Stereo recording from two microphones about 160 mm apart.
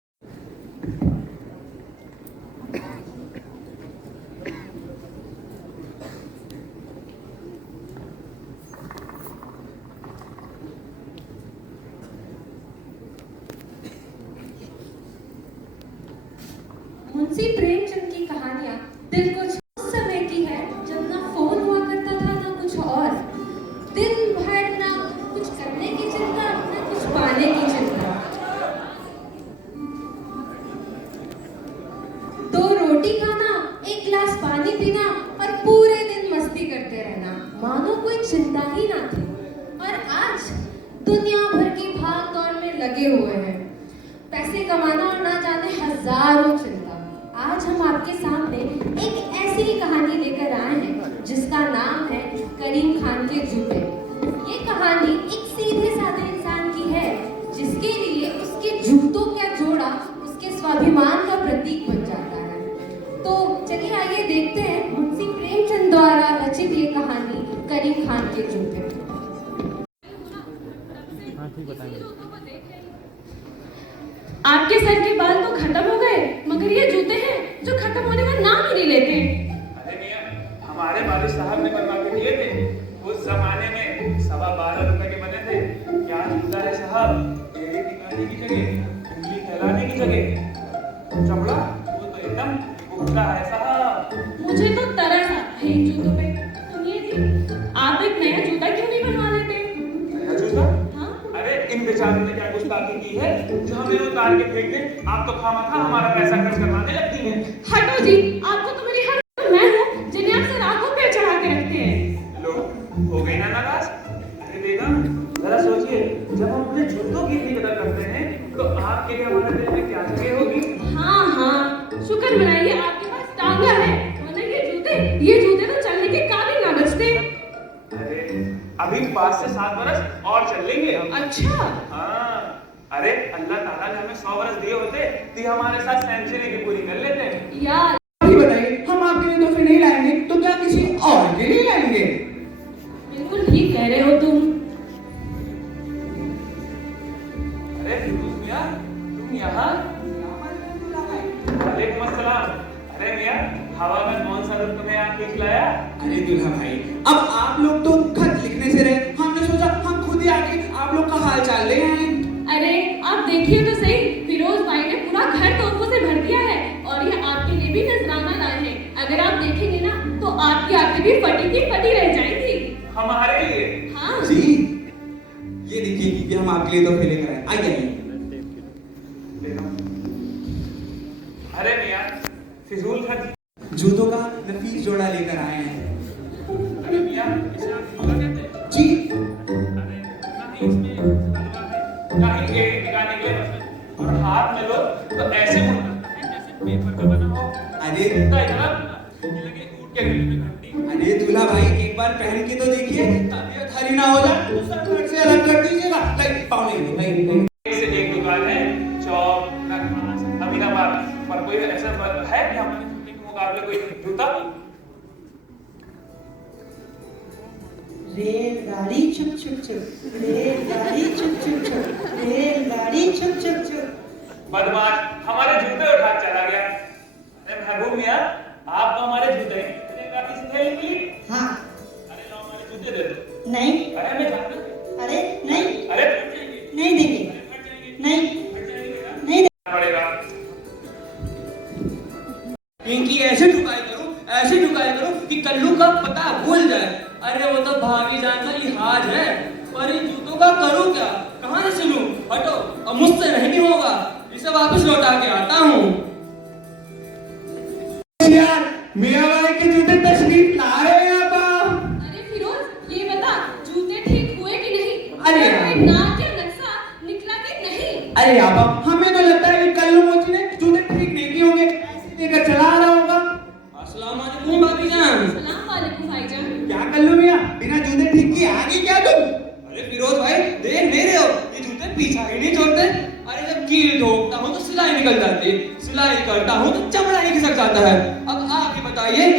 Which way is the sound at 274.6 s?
35° right (ahead or behind).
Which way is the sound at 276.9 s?
30° right (ahead or behind).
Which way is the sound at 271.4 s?
30° right (ahead or behind).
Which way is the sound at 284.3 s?
30° right (ahead or behind).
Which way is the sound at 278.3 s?
25° right (ahead or behind).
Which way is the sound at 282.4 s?
25° right (ahead or behind).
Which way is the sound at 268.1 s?
35° right (ahead or behind).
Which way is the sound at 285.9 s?
30° right (ahead or behind).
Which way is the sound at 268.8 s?
35° right (ahead or behind).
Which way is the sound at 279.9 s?
25° right (ahead or behind).